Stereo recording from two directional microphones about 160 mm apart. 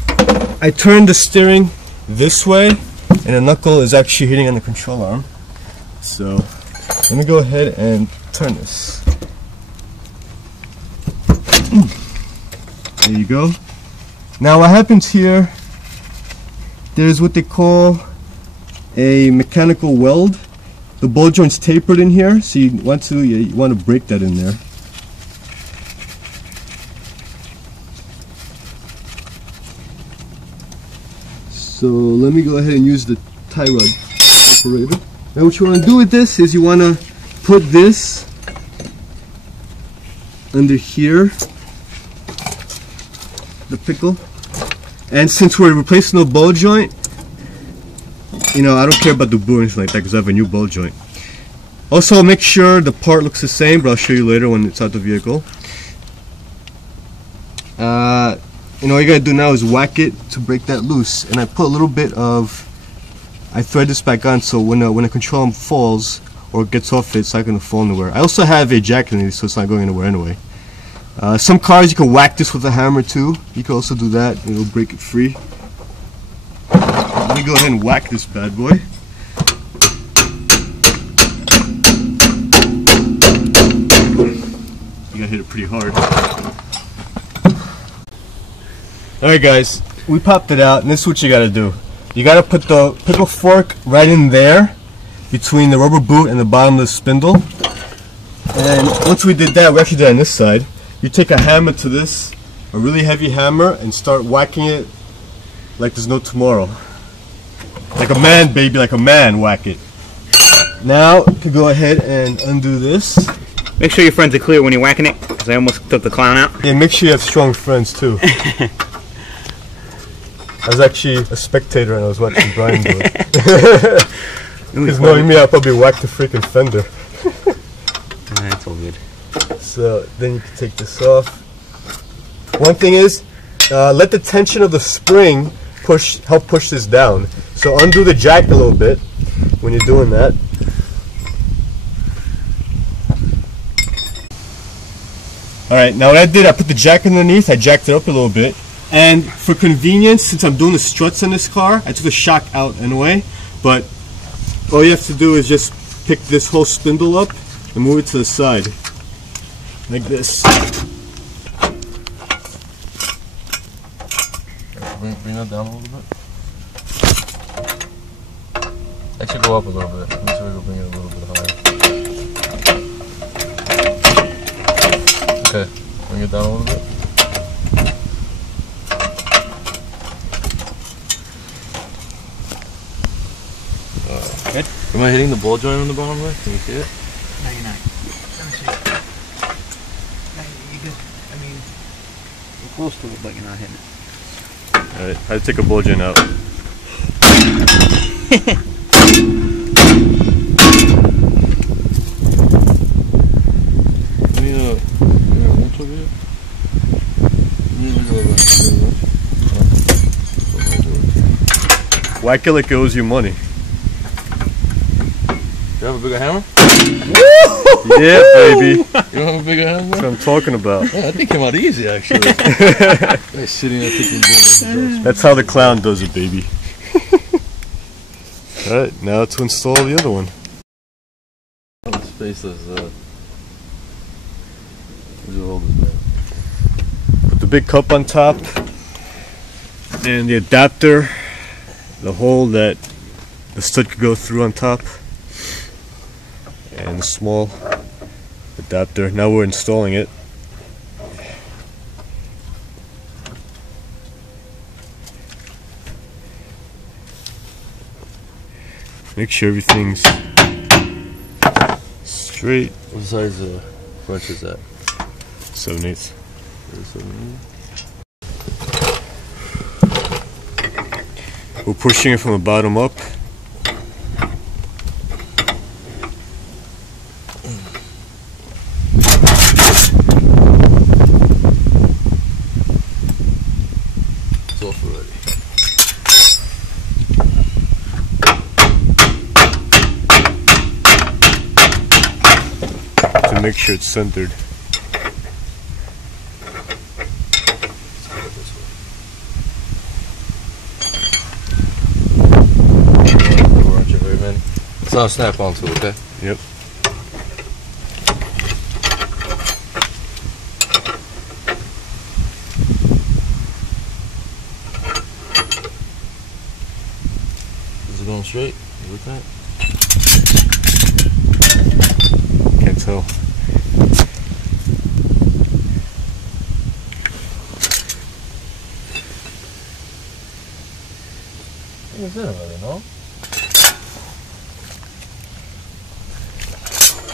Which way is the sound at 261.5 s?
10° left (ahead or behind).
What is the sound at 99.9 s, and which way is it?
Speech, 60° left (ahead or behind).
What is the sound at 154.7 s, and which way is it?
Speech, 35° left (ahead or behind).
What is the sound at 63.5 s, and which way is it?
Speech, 5° left (ahead or behind).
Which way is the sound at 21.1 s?
15° left (ahead or behind).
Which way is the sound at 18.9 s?
15° left (ahead or behind).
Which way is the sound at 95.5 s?
40° left (ahead or behind).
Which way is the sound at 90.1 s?
30° left (ahead or behind).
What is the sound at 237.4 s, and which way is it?
Speech, 10° right (ahead or behind).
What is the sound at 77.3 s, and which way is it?
Speech, centre (ahead or behind).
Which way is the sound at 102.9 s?
45° left (ahead or behind).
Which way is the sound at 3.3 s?
50° right (ahead or behind).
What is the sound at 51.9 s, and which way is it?
Speech, 5° left (ahead or behind).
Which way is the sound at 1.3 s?
40° right (ahead or behind).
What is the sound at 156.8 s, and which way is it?
Speech, 35° left (ahead or behind).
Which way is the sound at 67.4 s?
5° left (ahead or behind).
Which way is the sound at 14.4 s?
20° left (ahead or behind).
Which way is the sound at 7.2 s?
30° right (ahead or behind).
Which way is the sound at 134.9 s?
20° left (ahead or behind).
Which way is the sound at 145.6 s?
50° left (ahead or behind).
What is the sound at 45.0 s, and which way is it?
Cutlery, 10° left (ahead or behind).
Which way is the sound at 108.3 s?
55° left (ahead or behind).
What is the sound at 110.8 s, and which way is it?
A man's voice, 35° left (ahead or behind).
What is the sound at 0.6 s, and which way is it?
Speech, 10° right (ahead or behind).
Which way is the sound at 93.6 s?
30° left (ahead or behind).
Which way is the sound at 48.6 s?
5° left (ahead or behind).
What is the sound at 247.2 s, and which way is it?
Speech, 5° right (ahead or behind).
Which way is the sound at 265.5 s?
Centre (ahead or behind).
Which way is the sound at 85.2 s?
10° left (ahead or behind).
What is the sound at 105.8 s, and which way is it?
Speech, 25° left (ahead or behind).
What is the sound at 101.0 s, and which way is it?
Speech, 35° left (ahead or behind).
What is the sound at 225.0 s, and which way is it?
Speech, 10° left (ahead or behind).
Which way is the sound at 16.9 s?
10° left (ahead or behind).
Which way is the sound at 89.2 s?
50° left (ahead or behind).